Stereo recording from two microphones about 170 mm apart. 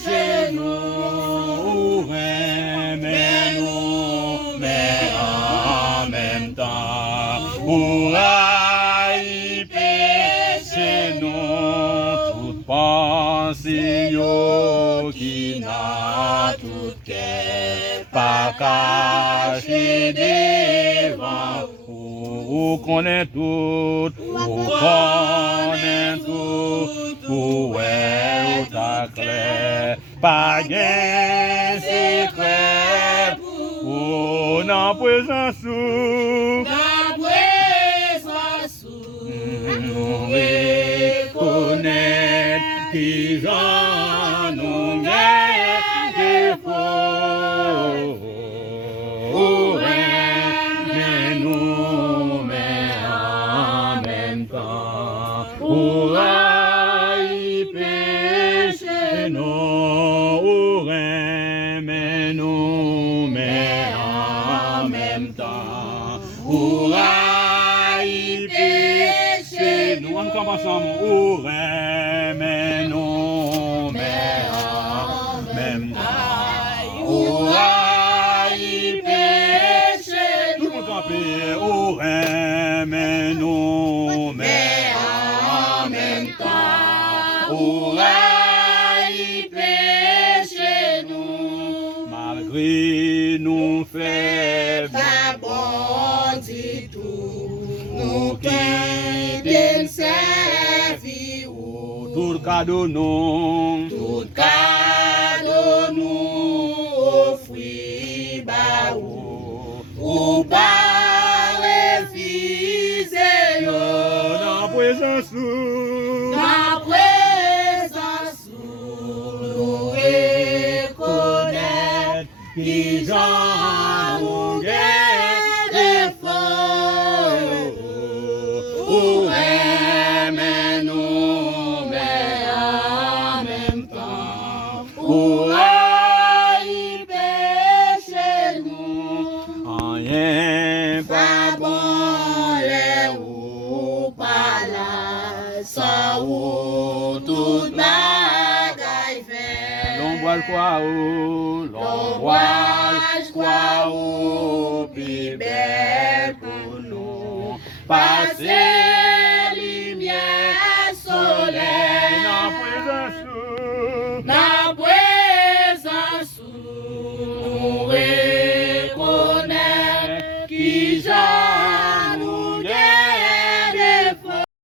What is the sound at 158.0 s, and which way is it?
Female singing, 55° left (ahead or behind).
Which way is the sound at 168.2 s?
55° left (ahead or behind).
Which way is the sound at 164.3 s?
60° left (ahead or behind).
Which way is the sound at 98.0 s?
65° left (ahead or behind).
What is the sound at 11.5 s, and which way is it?
Music, 20° left (ahead or behind).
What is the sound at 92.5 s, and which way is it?
Mantra, 5° left (ahead or behind).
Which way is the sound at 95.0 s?
75° left (ahead or behind).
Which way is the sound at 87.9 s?
65° left (ahead or behind).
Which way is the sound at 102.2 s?
Centre (ahead or behind).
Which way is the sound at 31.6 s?
65° left (ahead or behind).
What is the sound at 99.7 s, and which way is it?
Child singing, 65° left (ahead or behind).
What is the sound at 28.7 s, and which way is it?
Chant, 10° left (ahead or behind).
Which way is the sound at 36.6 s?
55° left (ahead or behind).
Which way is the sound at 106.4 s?
80° left.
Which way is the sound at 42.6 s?
55° left (ahead or behind).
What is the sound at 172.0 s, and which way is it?
A capella, 65° left (ahead or behind).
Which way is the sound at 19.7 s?
55° left (ahead or behind).